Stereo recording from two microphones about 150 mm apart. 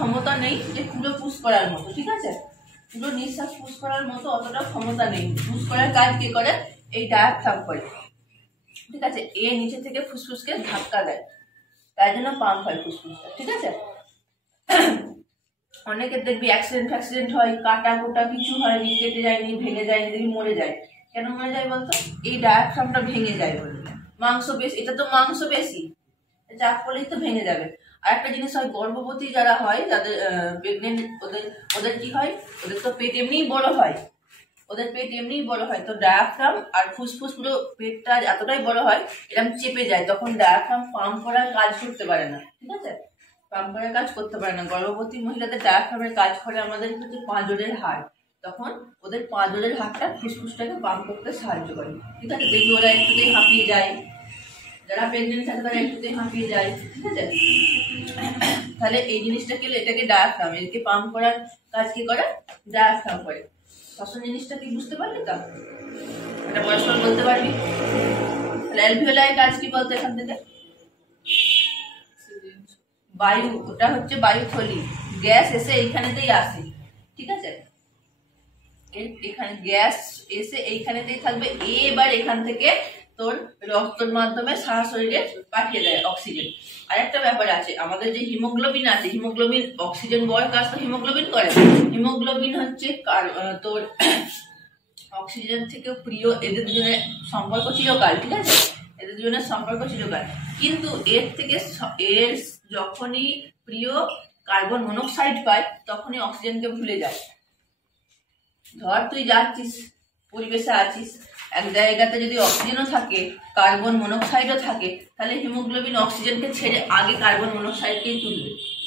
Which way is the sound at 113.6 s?
20° left (ahead or behind).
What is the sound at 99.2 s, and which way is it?
Speech, 25° left (ahead or behind).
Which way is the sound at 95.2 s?
25° left (ahead or behind).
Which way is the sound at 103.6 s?
20° left (ahead or behind).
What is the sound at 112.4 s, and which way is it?
Speech, centre (ahead or behind).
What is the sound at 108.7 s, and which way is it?
Speech, 25° left (ahead or behind).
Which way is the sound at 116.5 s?
25° left (ahead or behind).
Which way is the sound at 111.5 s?
25° left (ahead or behind).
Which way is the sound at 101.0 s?
25° left (ahead or behind).